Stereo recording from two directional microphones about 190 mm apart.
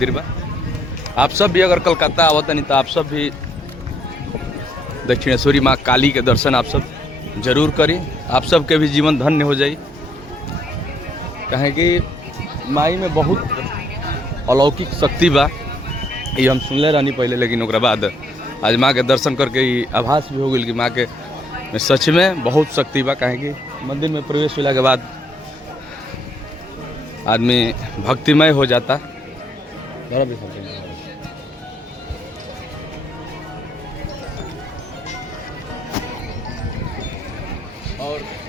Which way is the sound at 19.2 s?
5° right (ahead or behind).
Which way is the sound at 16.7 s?
30° right (ahead or behind).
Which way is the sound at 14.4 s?
15° right (ahead or behind).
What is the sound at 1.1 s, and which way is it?
Speech, 10° right (ahead or behind).